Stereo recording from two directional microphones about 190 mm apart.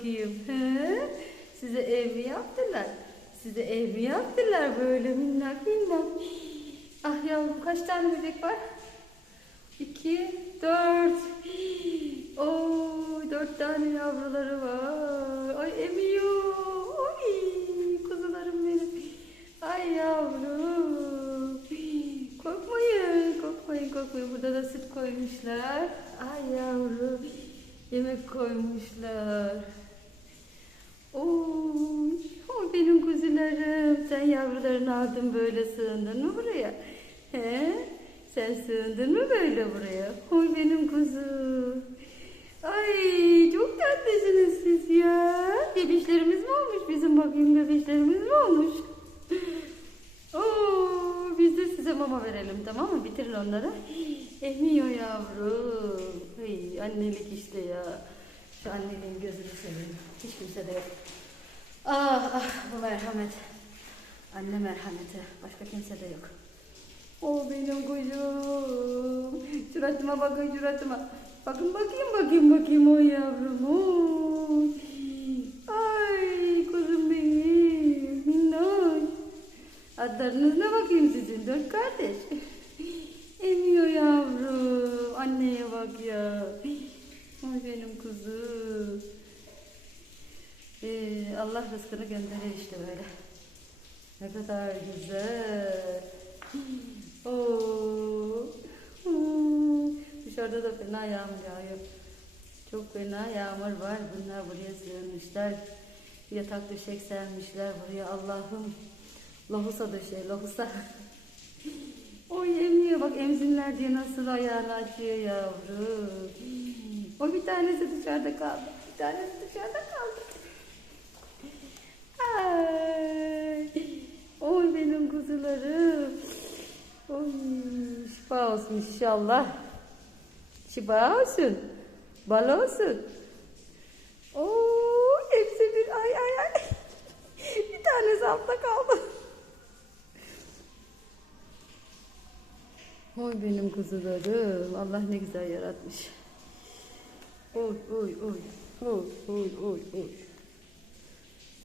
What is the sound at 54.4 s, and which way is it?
A woman's voice, 5° right (ahead or behind).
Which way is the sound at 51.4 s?
5° right (ahead or behind).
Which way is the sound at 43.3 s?
5° right (ahead or behind).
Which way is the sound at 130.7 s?
15° right (ahead or behind).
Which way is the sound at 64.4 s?
5° right (ahead or behind).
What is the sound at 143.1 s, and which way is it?
Speech, 20° right (ahead or behind).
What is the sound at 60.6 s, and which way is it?
A woman's voice, 5° right (ahead or behind).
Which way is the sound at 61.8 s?
Centre (ahead or behind).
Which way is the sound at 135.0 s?
15° right (ahead or behind).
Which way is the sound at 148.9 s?
5° right (ahead or behind).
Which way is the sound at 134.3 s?
15° right (ahead or behind).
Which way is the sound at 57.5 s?
5° right (ahead or behind).